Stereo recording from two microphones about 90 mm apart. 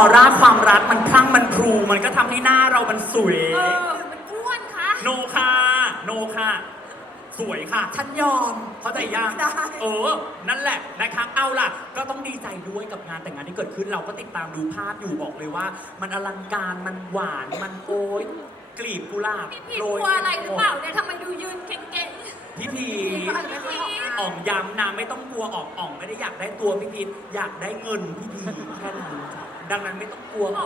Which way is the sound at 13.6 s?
15° right (ahead or behind).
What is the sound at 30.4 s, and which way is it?
Speech, 20° left (ahead or behind).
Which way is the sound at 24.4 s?
15° right (ahead or behind).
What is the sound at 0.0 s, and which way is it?
A woman's voice, 15° right (ahead or behind).